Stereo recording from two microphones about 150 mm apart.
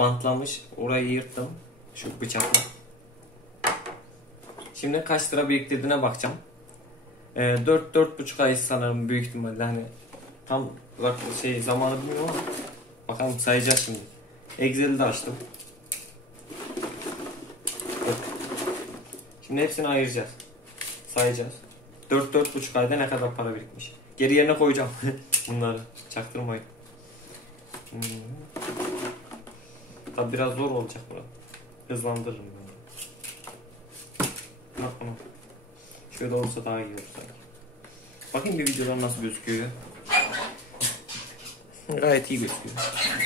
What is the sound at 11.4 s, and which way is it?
Speech, 55° left (ahead or behind).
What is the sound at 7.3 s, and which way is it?
Speech, 60° left (ahead or behind).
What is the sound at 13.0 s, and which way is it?
Speech, 60° left (ahead or behind).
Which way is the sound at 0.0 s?
60° left (ahead or behind).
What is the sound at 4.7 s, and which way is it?
Speech, 60° left (ahead or behind).